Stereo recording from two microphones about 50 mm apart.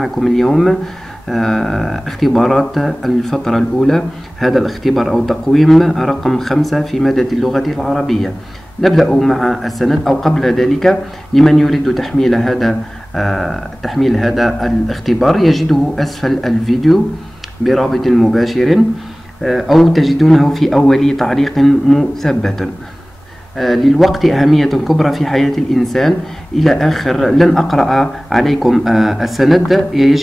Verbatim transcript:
معكم اليوم اختبارات الفترة الأولى. هذا الاختبار أو تقويم رقم خمسة في مادة اللغة العربية. نبدأ مع السند، أو قبل ذلك لمن يريد تحميل هذا تحميل هذا الاختبار يجده أسفل الفيديو برابط مباشر، أو تجدونه في أول تعليق مثبت. للوقت أهمية كبرى في حياة الإنسان إلى آخر. لن أقرأ عليكم السند. يجب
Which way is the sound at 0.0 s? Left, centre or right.
Centre.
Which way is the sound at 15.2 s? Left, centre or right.
Centre.